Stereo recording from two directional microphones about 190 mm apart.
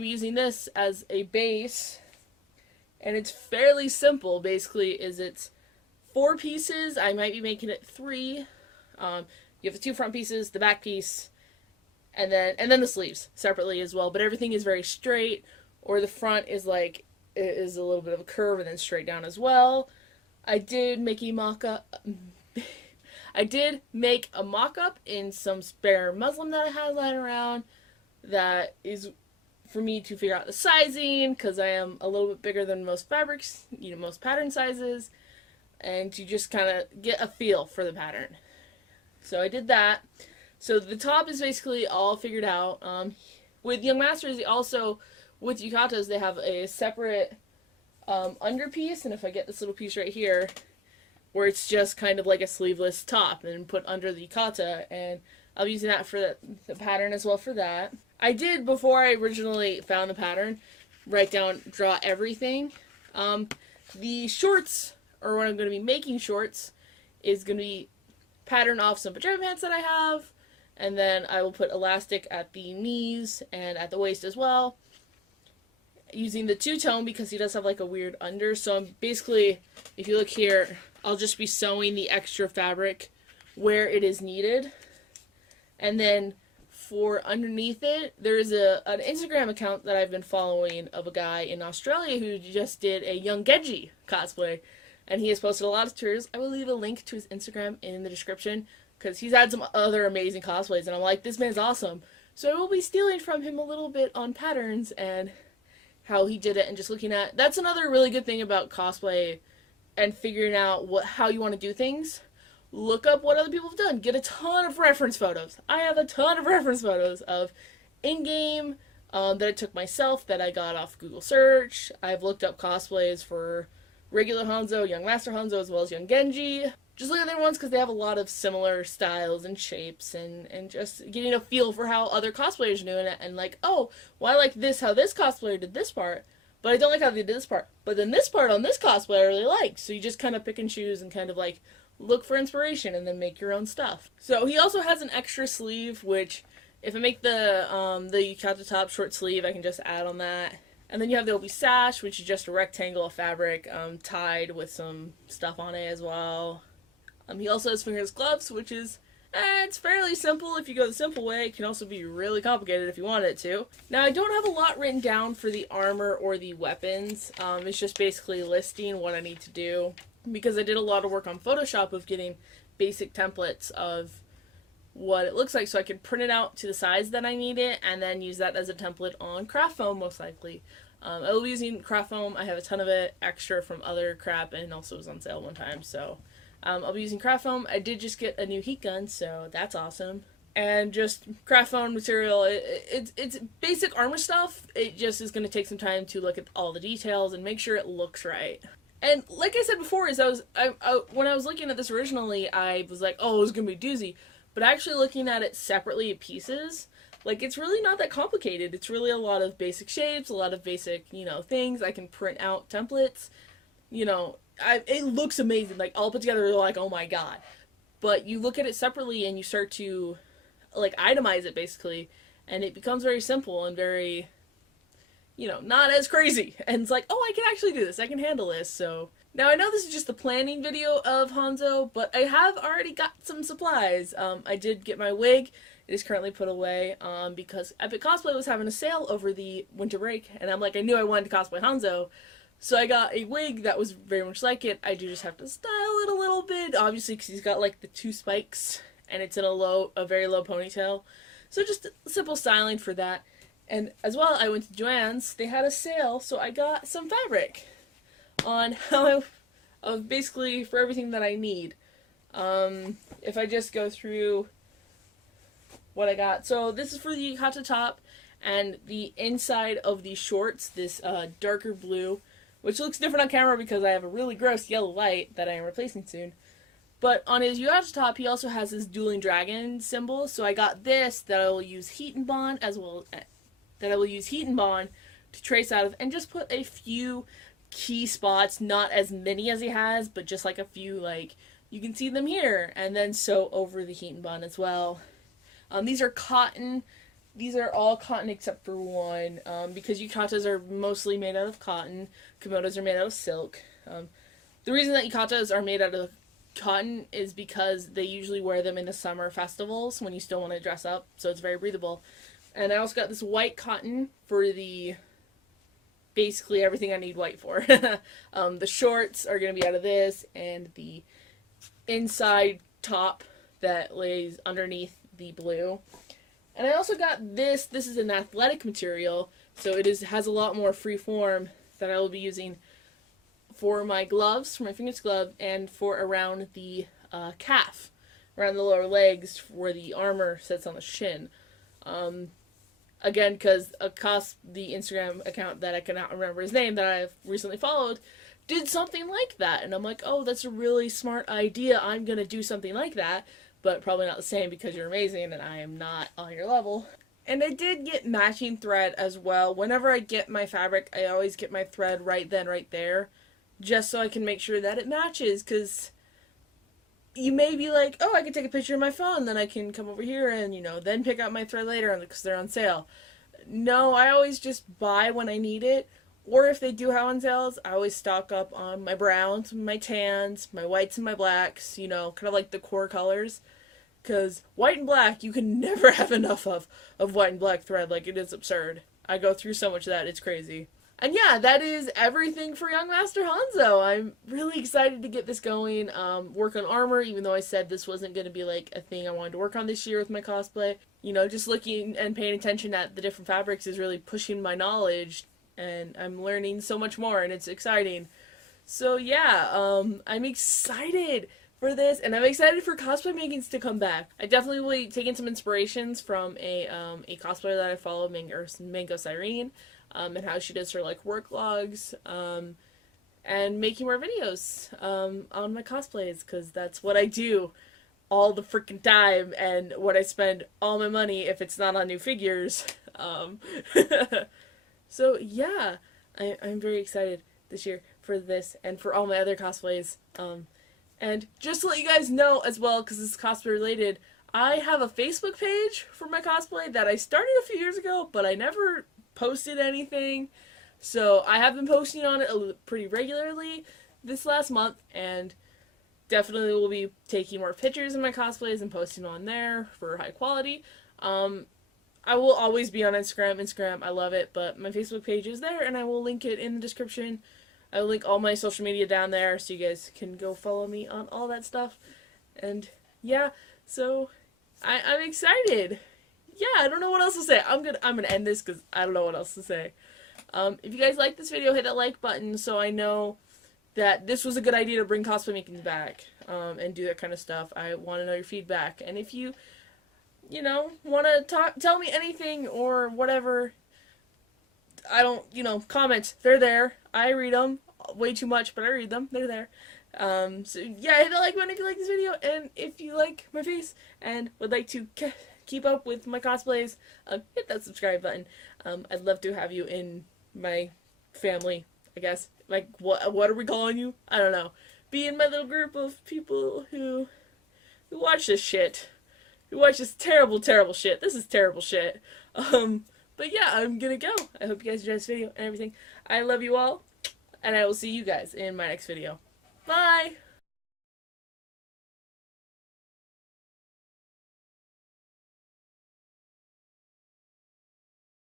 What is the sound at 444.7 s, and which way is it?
Speech, 25° left (ahead or behind).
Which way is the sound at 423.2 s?
20° left (ahead or behind).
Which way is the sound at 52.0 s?
30° left (ahead or behind).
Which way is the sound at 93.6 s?
25° left (ahead or behind).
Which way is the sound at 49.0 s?
20° left (ahead or behind).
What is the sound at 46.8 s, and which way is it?
Speech, 20° left (ahead or behind).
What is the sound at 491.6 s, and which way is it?
Speech, 20° left (ahead or behind).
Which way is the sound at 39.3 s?
20° left (ahead or behind).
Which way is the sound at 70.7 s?
25° left (ahead or behind).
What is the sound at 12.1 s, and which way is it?
A woman's voice, 25° left (ahead or behind).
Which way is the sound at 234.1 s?
25° left (ahead or behind).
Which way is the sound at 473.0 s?
25° left (ahead or behind).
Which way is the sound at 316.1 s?
25° left (ahead or behind).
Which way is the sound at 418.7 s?
20° left (ahead or behind).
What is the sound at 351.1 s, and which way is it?
Speech, 30° left (ahead or behind).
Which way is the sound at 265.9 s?
20° left (ahead or behind).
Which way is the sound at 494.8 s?
20° left (ahead or behind).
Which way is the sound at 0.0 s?
25° left (ahead or behind).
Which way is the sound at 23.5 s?
25° left (ahead or behind).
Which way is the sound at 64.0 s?
20° left (ahead or behind).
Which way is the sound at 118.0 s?
25° left (ahead or behind).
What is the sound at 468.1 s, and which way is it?
Speech, 25° left (ahead or behind).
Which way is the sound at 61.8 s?
30° left (ahead or behind).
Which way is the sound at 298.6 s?
30° left (ahead or behind).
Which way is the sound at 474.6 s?
20° left (ahead or behind).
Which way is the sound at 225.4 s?
25° left (ahead or behind).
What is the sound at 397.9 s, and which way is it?
Speech, 25° left (ahead or behind).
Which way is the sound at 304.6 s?
25° left (ahead or behind).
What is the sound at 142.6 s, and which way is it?
Speech, 20° left (ahead or behind).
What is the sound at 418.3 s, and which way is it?
Speech, 35° left (ahead or behind).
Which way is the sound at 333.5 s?
30° left (ahead or behind).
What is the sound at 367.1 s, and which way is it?
Speech, 20° left (ahead or behind).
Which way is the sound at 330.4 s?
30° left (ahead or behind).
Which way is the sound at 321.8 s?
25° left (ahead or behind).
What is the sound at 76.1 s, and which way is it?
Speech, 25° left (ahead or behind).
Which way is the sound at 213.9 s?
25° left (ahead or behind).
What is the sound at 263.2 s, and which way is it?
Speech, 15° left (ahead or behind).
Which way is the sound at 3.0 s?
25° left (ahead or behind).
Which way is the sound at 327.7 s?
30° left (ahead or behind).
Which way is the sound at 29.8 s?
20° left (ahead or behind).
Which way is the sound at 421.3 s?
25° left (ahead or behind).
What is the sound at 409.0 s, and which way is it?
Speech, 20° left (ahead or behind).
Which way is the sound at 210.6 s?
25° left (ahead or behind).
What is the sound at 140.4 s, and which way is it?
Speech, 25° left (ahead or behind).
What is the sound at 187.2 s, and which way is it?
A woman's voice, 25° left (ahead or behind).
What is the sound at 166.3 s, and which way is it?
Speech, 25° left (ahead or behind).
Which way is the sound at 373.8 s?
25° left (ahead or behind).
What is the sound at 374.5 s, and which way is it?
A woman's voice, 20° left (ahead or behind).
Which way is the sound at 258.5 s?
30° left (ahead or behind).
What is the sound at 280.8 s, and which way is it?
A woman's voice, 25° left (ahead or behind).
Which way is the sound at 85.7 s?
25° left (ahead or behind).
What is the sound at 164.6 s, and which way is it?
Speech, 30° left (ahead or behind).